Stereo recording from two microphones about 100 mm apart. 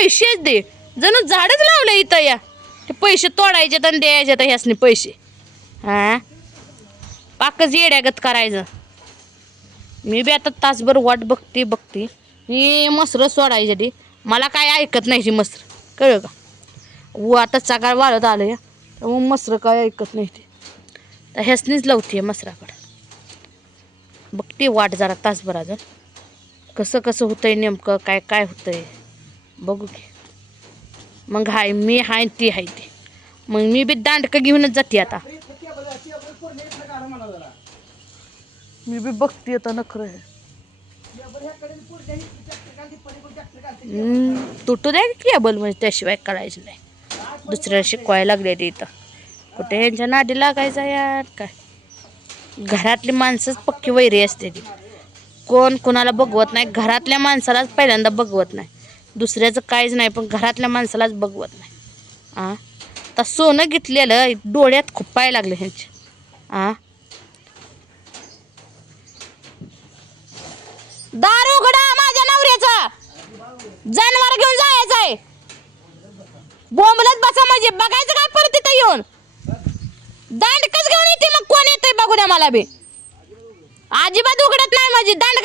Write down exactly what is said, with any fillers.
पैसेच दे जणू झाडच लावले इथं या ते पैसे तोडायचे आणि द्यायचे तर ह्यासने पैसे हां पाकच येड्यागत करायचं मी बी आता तासभर वाट बघते बघते ही मसरं सोडायसाठी मला काय ऐकत नाही ही मसर कळलं का व आता चागाळ वाळत आलं या मग मसरं काय ऐकत नाही ते तर ह्यासनीच लावते मसराकडं बघते वाट जरा तासभर अजून कसं कसं होतंय नेमकं काय काय होतंय बघू की मग हाय मी हाय ती हाय ते मग मी बी दांडकं घेऊनच जाते आता मी बी बघते आता नखरं आहे तुटू द्या केबल म्हणजे त्याशिवाय करायचं नाही दुसऱ्याला शिकवायला लागले ते इथं कुठे ह्यांच्या नादी लागायचा यार काय घरातली माणसंच पक्की वैरी असते ती कोण कोणाला बघवत नाही घरातल्या माणसालाच पहिल्यांदा बघवत नाही दुसऱ्याचं काहीच नाही पण घरातल्या माणसालाच बघवत नाही आ तर सोनं घेतलेलं डोळ्यात खुपायला लागले ह्यांचे आ दार उघडा माझ्या नवऱ्याचा जनावर घेऊन जायचं आहे बोंबलत बसा म्हणजे बघायचं काय परत तिथं येऊन दांडकच घेऊन येते मग कोण येतंय बघू द्या मला बी अजिबात उघडत नाही माझी दांड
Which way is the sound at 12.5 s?
30° right (ahead or behind).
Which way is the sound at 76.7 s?
20° right (ahead or behind).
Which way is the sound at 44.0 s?
20° left (ahead or behind).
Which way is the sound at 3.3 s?
15° left (ahead or behind).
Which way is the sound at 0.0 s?
15° left (ahead or behind).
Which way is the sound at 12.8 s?
45° right (ahead or behind).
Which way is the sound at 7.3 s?
10° left (ahead or behind).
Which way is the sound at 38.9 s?
15° left (ahead or behind).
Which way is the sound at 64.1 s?
5° left (ahead or behind).